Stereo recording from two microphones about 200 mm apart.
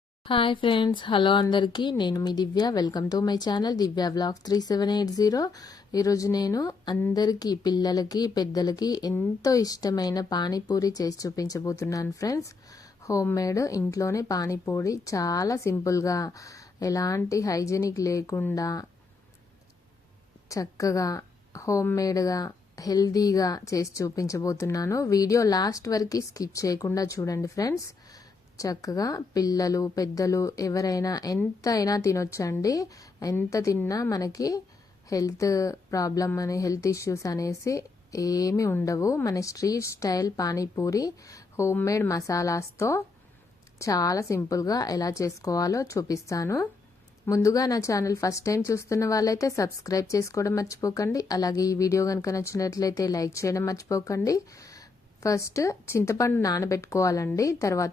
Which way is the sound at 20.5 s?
15° left (ahead or behind).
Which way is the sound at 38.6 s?
15° left (ahead or behind).